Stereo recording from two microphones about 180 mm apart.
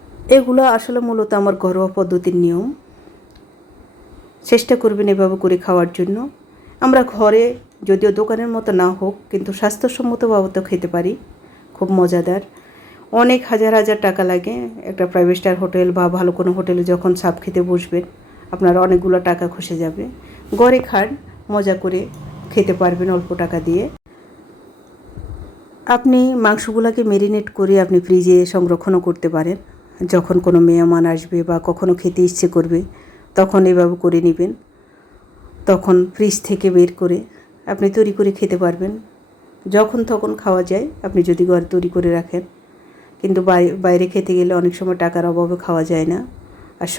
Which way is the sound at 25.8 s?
25° left (ahead or behind).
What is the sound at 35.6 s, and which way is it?
Speech, 15° left (ahead or behind).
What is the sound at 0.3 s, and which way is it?
Speech, 20° left (ahead or behind).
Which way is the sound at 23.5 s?
20° left (ahead or behind).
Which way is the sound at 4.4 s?
20° left (ahead or behind).